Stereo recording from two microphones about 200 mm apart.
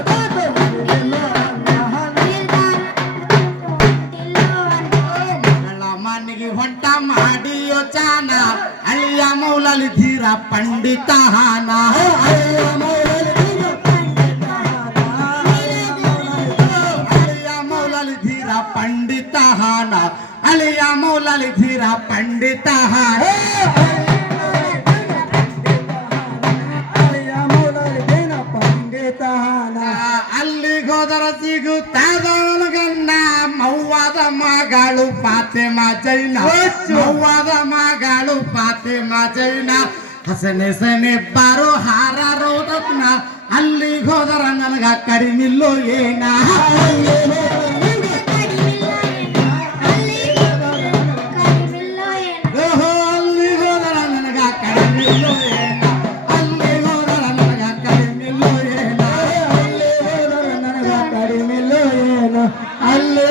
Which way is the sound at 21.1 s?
60° left (ahead or behind).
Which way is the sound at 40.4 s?
70° left (ahead or behind).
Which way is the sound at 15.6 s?
65° left (ahead or behind).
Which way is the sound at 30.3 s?
60° left (ahead or behind).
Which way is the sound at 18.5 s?
65° left (ahead or behind).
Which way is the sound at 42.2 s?
65° left (ahead or behind).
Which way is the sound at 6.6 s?
60° left (ahead or behind).